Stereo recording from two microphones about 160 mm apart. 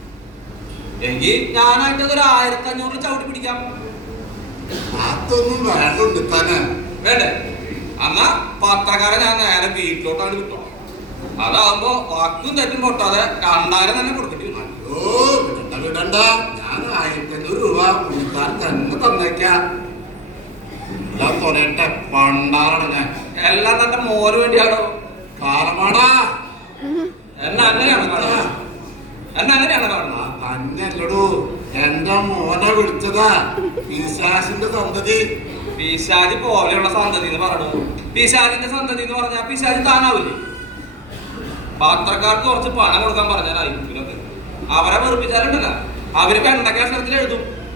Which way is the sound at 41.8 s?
45° right (ahead or behind).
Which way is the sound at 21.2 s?
45° right (ahead or behind).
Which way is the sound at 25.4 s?
45° right (ahead or behind).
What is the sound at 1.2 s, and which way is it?
A man's voice, 45° right (ahead or behind).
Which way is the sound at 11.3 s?
40° right (ahead or behind).